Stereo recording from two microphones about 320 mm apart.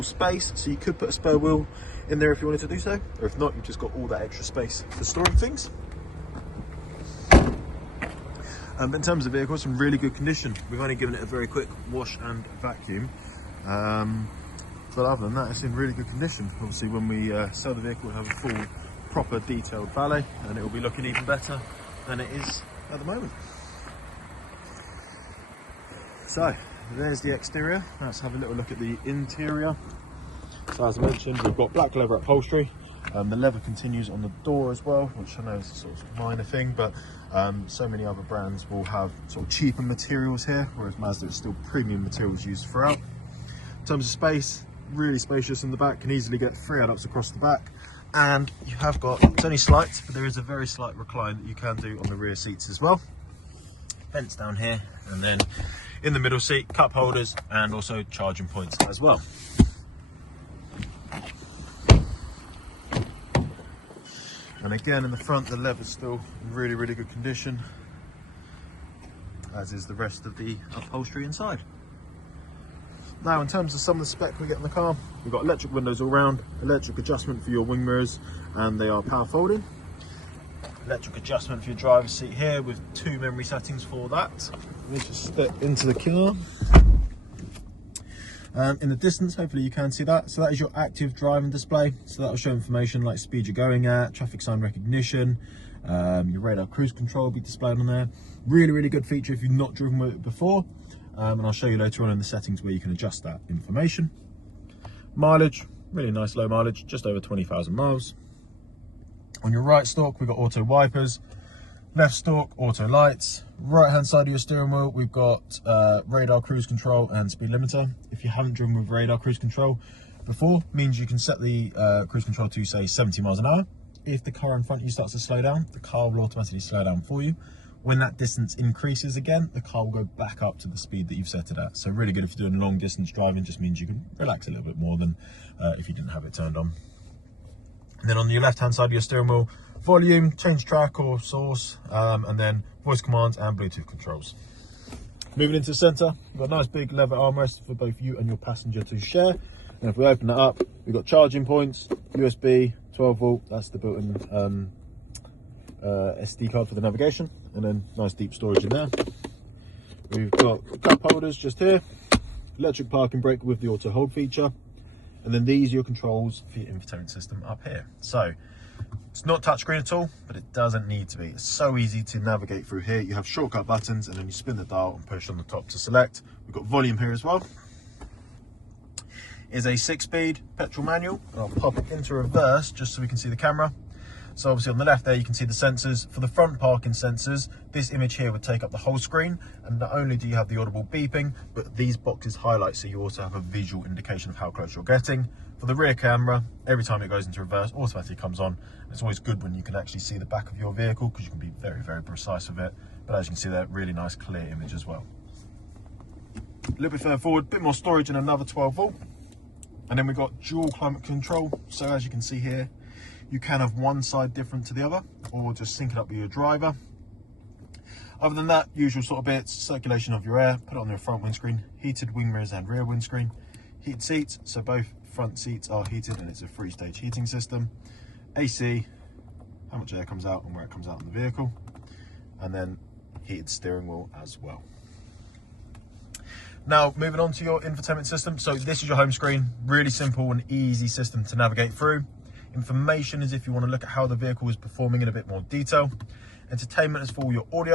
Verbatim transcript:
space, so you could put a spare wheel in there if you wanted to do so, or if not, you've just got all that extra space for storing things. Um, but in terms of the vehicle, it's in really good condition. We've only given it a very quick wash and vacuum, um, but other than that, it's in really good condition. Obviously, when we uh, sell the vehicle, we'll have a full, proper, detailed valet, and it will be looking even better than it is at the moment. So, there's the exterior. Let's have a little look at the interior. So as I mentioned, we've got black leather upholstery. Um, the leather continues on the door as well, which I know is a sort of minor thing, but um, so many other brands will have sort of cheaper materials here, whereas Mazda is still premium materials used throughout. In terms of space, really spacious in the back, can easily get three adults across the back. And you have got, it's only slight, but there is a very slight recline that you can do on the rear seats as well. Vents down here, and then in the middle seat, cup holders, and also charging points as well. And again, in the front, the leather's still in really, really good condition, as is the rest of the upholstery inside. Now, in terms of some of the spec we get in the car, we've got electric windows all round, electric adjustment for your wing mirrors, and they are power folding. Electric adjustment for your driver's seat here with two memory settings for that. Let me just step into the car. Um, in the distance, hopefully you can see that. So that is your active driving display. So that will show information like speed you're going at, traffic sign recognition, um, your radar cruise control will be displayed on there. Really, really good feature if you've not driven with it before. Um, and I'll show you later on in the settings where you can adjust that information. Mileage, really nice low mileage, just over twenty thousand miles. On your right stalk, we've got auto wipers. Left stalk, auto lights. Right hand side of your steering wheel, we've got uh, radar cruise control and speed limiter. If you haven't driven with radar cruise control before, means you can set the uh, cruise control to say seventy miles an hour. If the car in front of you starts to slow down, the car will automatically slow down for you. When that distance increases again, the car will go back up to the speed that you've set it at. So really good if you're doing long distance driving, just means you can relax a little bit more than uh, if you didn't have it turned on. And then on your left hand side of your steering wheel, volume, change track or source, um, and then voice commands and Bluetooth controls. Moving into the centre, we've got a nice big leather armrest for both you and your passenger to share. And if we open that up, we've got charging points, U S B, twelve volt, that's the built-in um, uh, S D card for the navigation, and then nice deep storage in there. We've got cup holders just here, electric parking brake with the auto hold feature, and then these are your controls for your infotainment system up here. So it's not touchscreen at all, but it doesn't need to be. It's so easy to navigate through here. You have shortcut buttons, and then you spin the dial and push on the top to select. We've got volume here as well. Is a six-speed petrol manual. I'll pop it into reverse just so we can see the camera. So obviously on the left there you can see the sensors. For the front parking sensors, this image here would take up the whole screen, and not only do you have the audible beeping, but these boxes highlight, so you also have a visual indication of how close you're getting. For the rear camera, every time it goes into reverse, automatically comes on. It's always good when you can actually see the back of your vehicle, because you can be very, very precise with it. But as you can see there, really nice clear image as well. A little bit further forward, a bit more storage and another twelve volt. And then we've got dual climate control. So as you can see here, you can have one side different to the other, or just sync it up with your driver. Other than that, usual sort of bits, circulation of your air, put it on your front windscreen, heated wing mirrors and rear windscreen, heated seats, so both front seats are heated and it's a three stage heating system, A C, how much air comes out and where it comes out in the vehicle, and then heated steering wheel as well. Now, moving on to your infotainment system. So this is your home screen, really simple and easy system to navigate through. Information is if you want to look at how the vehicle is performing in a bit more detail. Entertainment is for all your audio.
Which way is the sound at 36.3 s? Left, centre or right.
Centre.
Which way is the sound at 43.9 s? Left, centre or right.
Centre.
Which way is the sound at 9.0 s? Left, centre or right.
Centre.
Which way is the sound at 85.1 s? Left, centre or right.
Centre.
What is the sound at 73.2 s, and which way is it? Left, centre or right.
Speech, centre.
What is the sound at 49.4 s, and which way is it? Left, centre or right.
Speech, centre.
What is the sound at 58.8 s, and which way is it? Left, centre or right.
Speech, centre.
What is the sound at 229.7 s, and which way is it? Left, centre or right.
Speech, centre.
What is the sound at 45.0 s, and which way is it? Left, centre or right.
Speech, centre.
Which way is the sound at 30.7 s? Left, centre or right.
Centre.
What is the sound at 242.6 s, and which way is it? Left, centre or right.
Speech, centre.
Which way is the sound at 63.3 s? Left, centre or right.
Left.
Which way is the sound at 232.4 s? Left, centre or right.
Centre.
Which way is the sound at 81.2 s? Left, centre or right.
Centre.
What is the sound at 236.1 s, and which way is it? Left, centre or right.
Speech, centre.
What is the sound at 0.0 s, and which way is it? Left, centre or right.
A man's voice, centre.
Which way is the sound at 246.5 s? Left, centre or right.
Centre.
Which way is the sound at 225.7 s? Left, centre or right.
Centre.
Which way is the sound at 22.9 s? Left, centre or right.
Centre.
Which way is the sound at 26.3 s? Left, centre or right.
Centre.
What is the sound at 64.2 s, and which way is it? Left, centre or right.
Speech, centre.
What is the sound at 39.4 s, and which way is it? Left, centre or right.
Speech, centre.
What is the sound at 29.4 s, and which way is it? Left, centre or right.
A man's voice, centre.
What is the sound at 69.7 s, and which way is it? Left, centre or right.
Speech, centre.